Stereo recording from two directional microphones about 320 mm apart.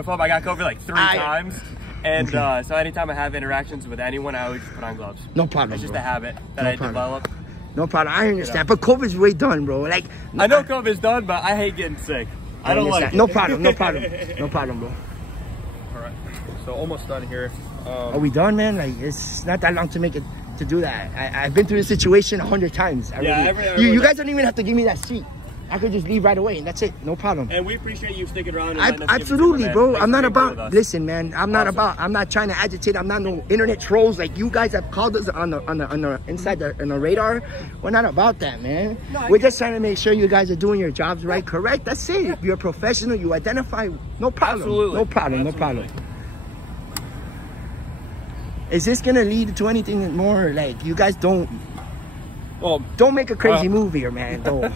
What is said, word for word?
I got COVID like three I, times. And okay. uh, so anytime I have interactions with anyone, I always put on gloves. No problem, It's just bro. a habit that no I problem. developed. No problem. I understand. You know? But COVID's way done, bro. Like I know COVID's done, but I hate getting sick. I, I don't like it. No problem. No problem. No problem, bro. All right. So almost done here. Um, Are we done, man? Like it's not that long to make it to do that. I, I've been through this situation a hundred times. I yeah, really, every, every, you, you guys don't even have to give me that seat. I could just leave right away, and that's it. No problem. And we appreciate you sticking around. And I, absolutely, bro. I'm not about. Listen, man. I'm not awesome. about. I'm not trying to agitate. I'm not no internet trolls like you guys have called us on the on the on the inside the on the radar. We're not about that, man. No, We're just trying to make sure you guys are doing your jobs right, correct. That's it. Yeah. You're a professional. You identify. No problem. Absolutely. No problem. Absolutely. No problem. Is this gonna lead to anything more? Like you guys don't. Well, don't make a crazy uh, move here, man. Don't.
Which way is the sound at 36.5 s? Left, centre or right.
Centre.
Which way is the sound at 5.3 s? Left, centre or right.
Centre.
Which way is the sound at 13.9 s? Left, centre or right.
Right.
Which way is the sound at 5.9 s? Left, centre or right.
Centre.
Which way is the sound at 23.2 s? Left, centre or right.
Right.